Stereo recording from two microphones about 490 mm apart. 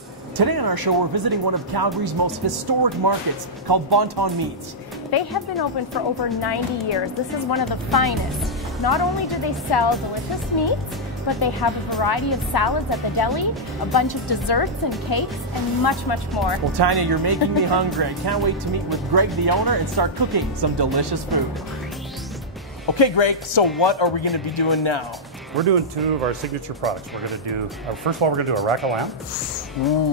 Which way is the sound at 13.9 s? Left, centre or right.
Left.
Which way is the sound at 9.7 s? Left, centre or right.
Left.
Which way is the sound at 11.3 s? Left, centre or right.
Left.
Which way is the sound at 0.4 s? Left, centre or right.
Right.